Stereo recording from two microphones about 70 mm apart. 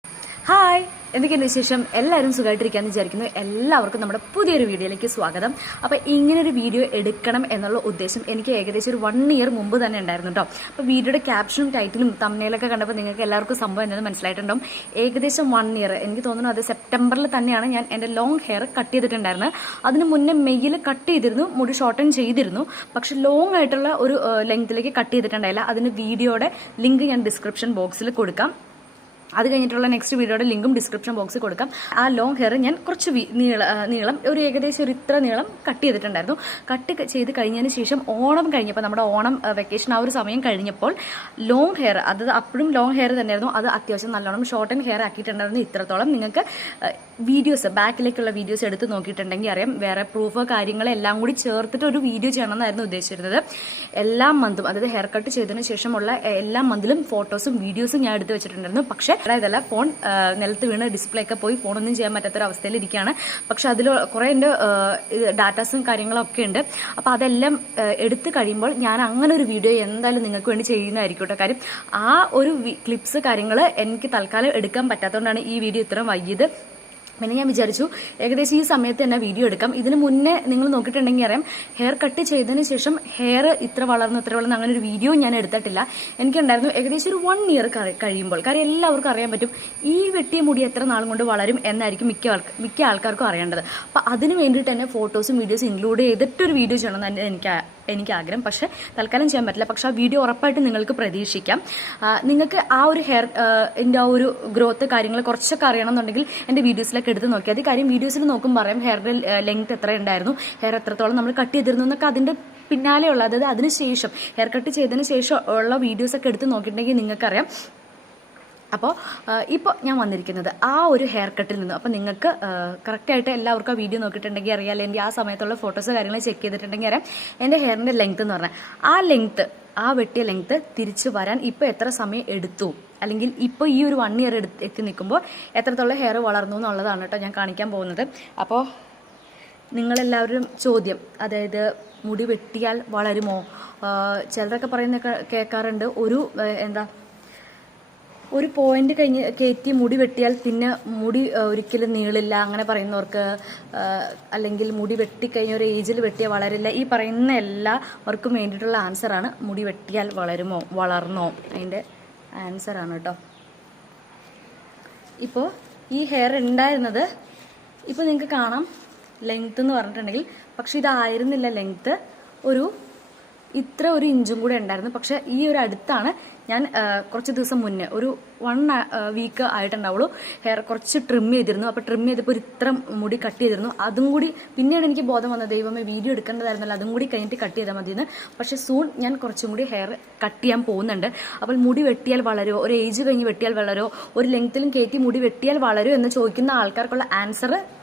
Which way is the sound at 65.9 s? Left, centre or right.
Right.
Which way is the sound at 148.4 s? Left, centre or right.
Right.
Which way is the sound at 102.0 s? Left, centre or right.
Right.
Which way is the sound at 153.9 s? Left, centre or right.
Right.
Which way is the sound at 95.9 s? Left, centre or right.
Right.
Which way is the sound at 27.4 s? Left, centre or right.
Centre.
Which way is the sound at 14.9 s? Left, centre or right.
Right.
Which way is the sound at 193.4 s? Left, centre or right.
Right.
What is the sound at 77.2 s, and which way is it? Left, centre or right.
A woman's voice, right.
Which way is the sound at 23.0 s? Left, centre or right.
Right.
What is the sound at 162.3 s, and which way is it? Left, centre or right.
A woman's voice, right.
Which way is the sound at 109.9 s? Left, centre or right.
Right.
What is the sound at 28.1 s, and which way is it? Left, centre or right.
A woman's voice, right.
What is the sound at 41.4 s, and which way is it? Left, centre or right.
A woman's voice, right.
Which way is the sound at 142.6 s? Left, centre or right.
Right.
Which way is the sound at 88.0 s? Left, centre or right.
Right.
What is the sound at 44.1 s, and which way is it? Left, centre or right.
A woman's voice, right.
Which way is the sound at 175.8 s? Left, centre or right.
Right.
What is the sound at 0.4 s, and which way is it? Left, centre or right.
A woman's voice, right.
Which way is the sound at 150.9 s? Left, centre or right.
Right.